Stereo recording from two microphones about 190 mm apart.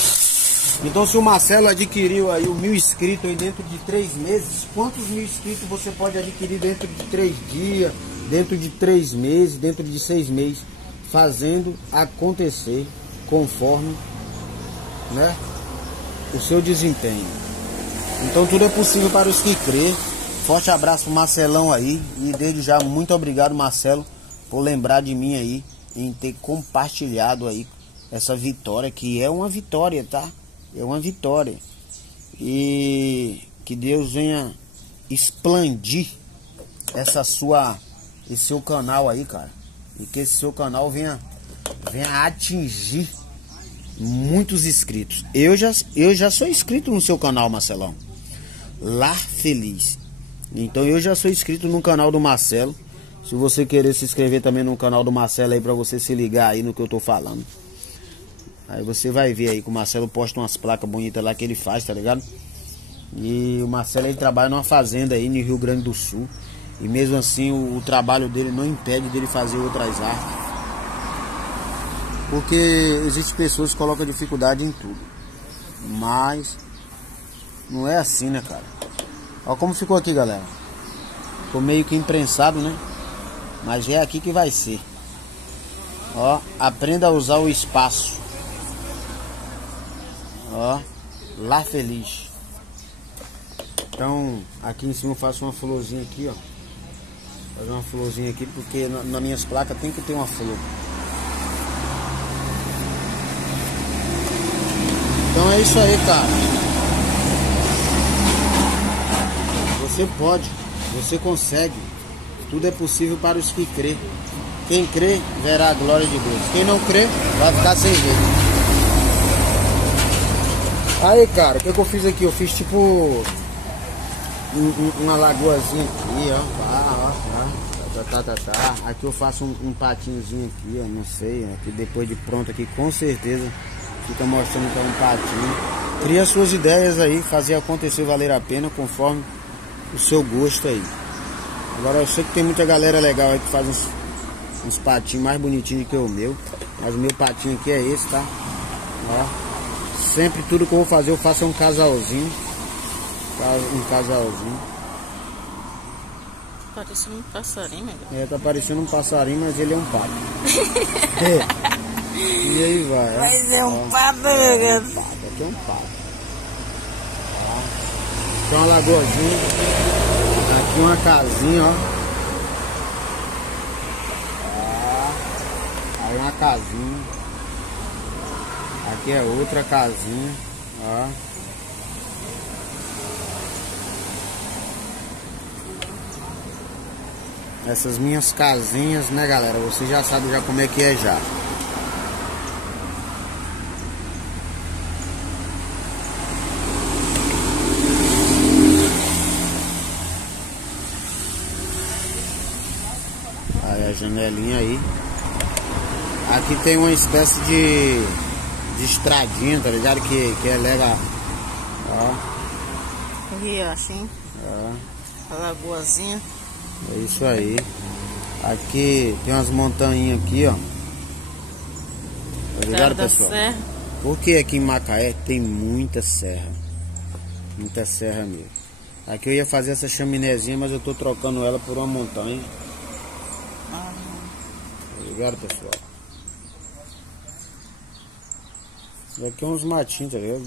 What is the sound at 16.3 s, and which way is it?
Speech, 65° left (ahead or behind).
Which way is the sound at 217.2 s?
60° left (ahead or behind).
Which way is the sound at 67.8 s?
25° left (ahead or behind).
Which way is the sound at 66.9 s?
50° left (ahead or behind).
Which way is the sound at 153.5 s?
50° left (ahead or behind).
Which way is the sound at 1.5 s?
55° left (ahead or behind).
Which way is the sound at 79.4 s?
20° left (ahead or behind).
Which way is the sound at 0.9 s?
35° left (ahead or behind).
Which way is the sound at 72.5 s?
20° left (ahead or behind).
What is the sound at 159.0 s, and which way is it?
Speech, 50° left (ahead or behind).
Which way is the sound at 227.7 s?
55° left (ahead or behind).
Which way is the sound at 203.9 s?
50° left (ahead or behind).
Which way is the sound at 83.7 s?
25° left (ahead or behind).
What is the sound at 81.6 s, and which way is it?
Speech, 25° left (ahead or behind).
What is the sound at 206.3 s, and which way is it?
Speech, 55° left (ahead or behind).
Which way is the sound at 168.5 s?
50° left (ahead or behind).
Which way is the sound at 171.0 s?
65° left (ahead or behind).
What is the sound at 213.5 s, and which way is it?
Speech, 15° right (ahead or behind).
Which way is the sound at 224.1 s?
50° left (ahead or behind).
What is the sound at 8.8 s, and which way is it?
Speech, 60° left (ahead or behind).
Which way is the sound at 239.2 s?
45° left (ahead or behind).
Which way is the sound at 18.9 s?
35° left (ahead or behind).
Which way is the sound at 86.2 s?
30° left (ahead or behind).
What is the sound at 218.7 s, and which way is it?
Speech, 55° left (ahead or behind).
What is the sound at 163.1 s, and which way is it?
Speech, 15° right (ahead or behind).